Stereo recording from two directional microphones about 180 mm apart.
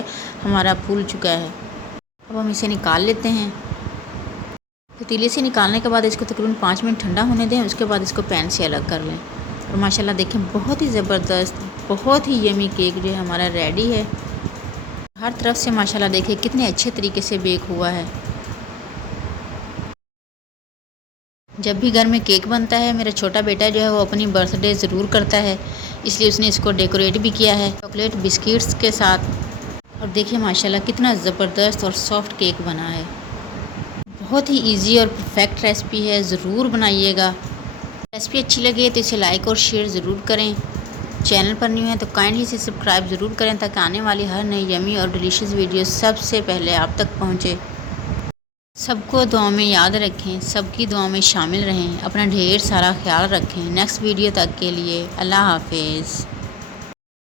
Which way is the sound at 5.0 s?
20° left (ahead or behind).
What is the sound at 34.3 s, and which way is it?
A woman's voice, 25° left (ahead or behind).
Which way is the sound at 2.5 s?
15° left (ahead or behind).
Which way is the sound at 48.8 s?
25° left (ahead or behind).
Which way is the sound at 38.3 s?
25° left (ahead or behind).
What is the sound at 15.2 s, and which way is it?
Speech, 20° left (ahead or behind).